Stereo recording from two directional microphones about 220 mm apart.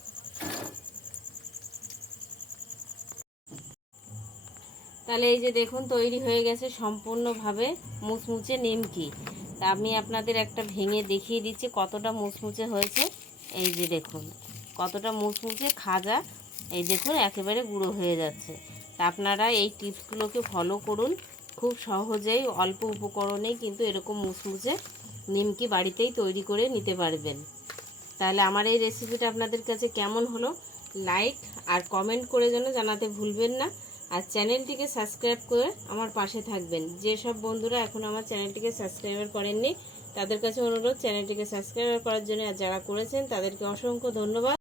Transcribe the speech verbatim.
তাহলে এই যে দেখুন তৈরি হয়ে গেছে সম্পূর্ণভাবে মুচমুচে নিমকি। তা আমি আপনাদের একটা ভেঙে দেখিয়ে দিচ্ছি কতটা মুচমুচে হয়েছে। এই যে দেখুন কতটা মুচমুচে খাজা, এই দেখুন একেবারে গুঁড়ো হয়ে যাচ্ছে। তা আপনারা এই টিপসগুলোকে ফলো করুন, খুব সহজেই অল্প উপকরণেই কিন্তু এরকম মুচমুচে নিমকি বাড়িতেই তৈরি করে নিতে পারবেন। তাহলে আমার এই রেসিপিটা আপনাদের কাছে কেমন হলো লাইক আর কমেন্ট করে যেন জানাতে ভুলবেন না। আর চ্যানেলটিকে সাবস্ক্রাইব করে আমার পাশে থাকবেন। যেসব বন্ধুরা এখন আমার চ্যানেলটিকে সাবস্ক্রাইব করেননি তাদের কাছে অনুরোধ চ্যানেলটিকে সাবস্ক্রাইব করার জন্য, আর যারা করেছেন তাদেরকে অসংখ্য ধন্যবাদ।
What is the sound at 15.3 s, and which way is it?
Speech, 10° left (ahead or behind).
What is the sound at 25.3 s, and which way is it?
Speech, 15° left (ahead or behind).